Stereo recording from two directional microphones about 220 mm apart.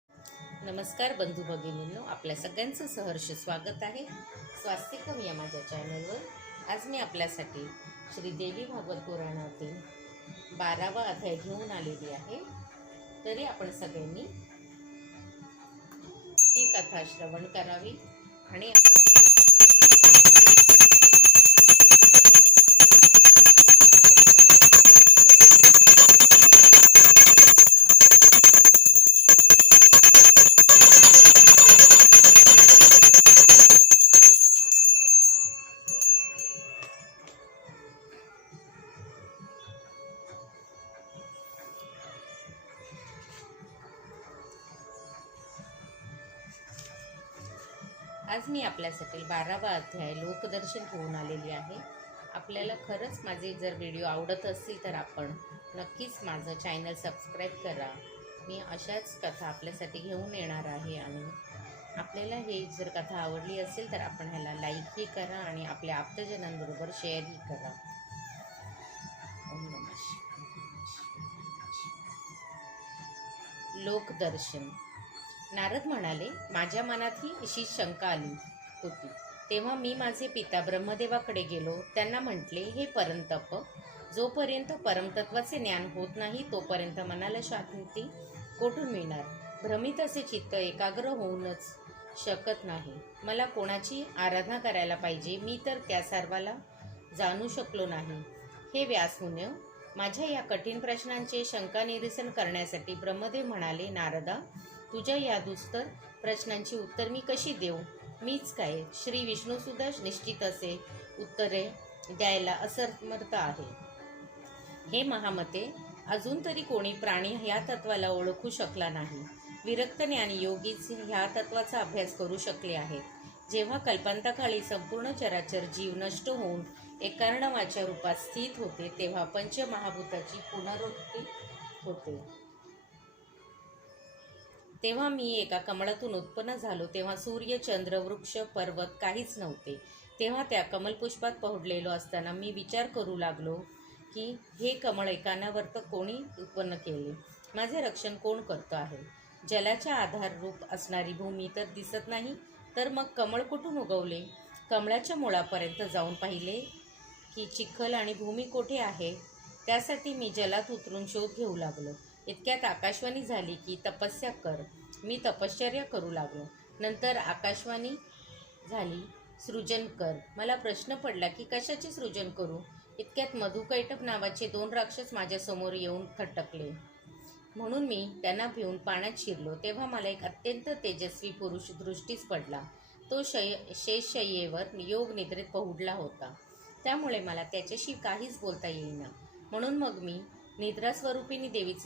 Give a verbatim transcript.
नमस्कार बंधू भगिनींनो, आपल्या सगळ्यांचं सहर्ष स्वागत आहे स्वास्तिकम या माझ्या चॅनलवर। आज मी आपल्यासाठी श्रीदेवी भागवत पुराणातील बारावा अध्याय घेऊन आलेली आहे। तरी आपण सगळ्यांनी ही कथा श्रवण करावी आणि आज मी आपल्यासाठी बारावा अध्याय लोकदर्शन घेऊन आलेली आहे। आपल्याला खरंच माझे जर व्हिडिओ आवडत असतील तर आपण नक्कीच माझं चॅनल सबस्क्राईब करा। मी अशाच कथा आपल्यासाठी घेऊन येणार आहे आणि आपल्याला हे जर कथा आवडली असेल तर आपण ह्याला लाईकही करा आणि आपल्या आप्तजनांबरोबर शेअरही करा। ओम नमः शिवाय। लोकदर्शन। नारद म्हणाले, माझ्या मनातही अशी शंका आली होती। तेव्हा मी माझे पिता ब्रह्मदेवाकडे गेलो। त्यांना म्हटले, हे परंतप, जोपर्यंत परमतत्वाचे ज्ञान होत नाही तोपर्यंत मनाला शांती कोठून मिळणार? भ्रमित असे चित्त एकाग्र होऊनच शकत नाही। मला कोणाची आराधना करायला पाहिजे? मी तर त्या सर्वाला जाणू शकलो नाही। हे व्यासमुने, माझ्या या कठीण प्रश्नांचे शंका निरसन करण्यासाठी ब्रह्मदेव म्हणाले, नारदा, तुझ्या या दुस्तर प्रश्नांची उत्तर मी कशी देऊ? मीच काय, श्री विष्णू सुद्धा निश्चित असे उत्तरे द्यायला असमर्थ आहे। हे महामते, अजून तरी कोणी प्राणी ह्या तत्वाला ओळखू शकला नाही। विरक्त ज्ञानी योगीच ह्या तत्वाचा अभ्यास करू शकले आहेत। जेव्हा कल्पांतकाळी संपूर्ण चराचर जीव नष्ट होऊन एकार्णवाच्या रूपात स्थित होते तेव्हा पंचमहाभूताची पुनरुत्पत्ती होते। तेव्हा मी एका कमळातून उत्पन्न झालो। तेव्हा सूर्य, चंद्र, वृक्ष, पर्वत काहीच नव्हते। तेव्हा त्या कमलपुष्पात पहुडलेलो असताना मी विचार करू लागलो की हे कमळ एकानावर्त कोणी उत्पन्न केले? माझे रक्षण कोण करतो आहे? जलाच्या आधाररूप असणारी भूमी तर दिसत नाही, तर मग कमळ कुठून उगवले? कमळाच्या मुळापर्यंत जाऊन पाहिले की चिखल आणि भूमी कोठे आहे? त्यासाठी मी जलात उतरून शोध घेऊ लागलो। इतक्यात आकाशवाणी झाली की तपस्या कर। मी तपश्चर्या करू लागलो। नंतर आकाशवाणी झाली, सृजन कर। मला प्रश्न पडला की कशाचे सृजन करू? इतक्यात मधुकैटप नावाचे दोन राक्षस माझ्यासमोर येऊन खटकले, म्हणून मी त्यांना भिवून पाण्यात शिरलो। तेव्हा मला एक अत्यंत तेजस्वी पुरुष दृष्टीस पडला। तो शय शेषशय्येवर योग निद्रेत पहुडला होता, त्यामुळे मला त्याच्याशी काहीच बोलता येईना। म्हणून मग मी निद्रास्वरूपिणी देवीचे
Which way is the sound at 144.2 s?
30° right (ahead or behind).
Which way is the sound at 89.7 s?
35° right (ahead or behind).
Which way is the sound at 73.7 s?
35° right (ahead or behind).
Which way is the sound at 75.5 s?
35° right (ahead or behind).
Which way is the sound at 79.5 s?
35° right (ahead or behind).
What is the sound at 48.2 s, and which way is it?
A woman's voice, 35° right (ahead or behind).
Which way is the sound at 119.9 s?
30° right (ahead or behind).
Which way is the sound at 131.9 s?
35° right (ahead or behind).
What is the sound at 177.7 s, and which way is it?
A woman's voice, 35° right (ahead or behind).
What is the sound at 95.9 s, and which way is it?
A woman's voice, 35° right (ahead or behind).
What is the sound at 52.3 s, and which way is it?
A woman's voice, 35° right (ahead or behind).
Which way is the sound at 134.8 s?
35° right (ahead or behind).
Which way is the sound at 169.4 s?
35° right (ahead or behind).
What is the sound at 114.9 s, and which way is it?
A woman's voice, 35° right (ahead or behind).